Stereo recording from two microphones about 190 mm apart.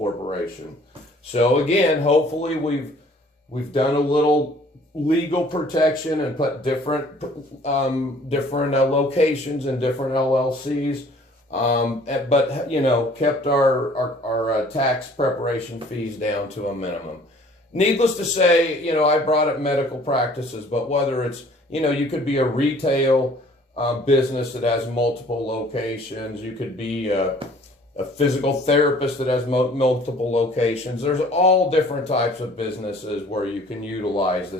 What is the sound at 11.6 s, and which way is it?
Speech, 40° left (ahead or behind).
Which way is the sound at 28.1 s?
35° left (ahead or behind).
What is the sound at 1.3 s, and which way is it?
Speech, 35° left (ahead or behind).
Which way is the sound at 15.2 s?
35° left (ahead or behind).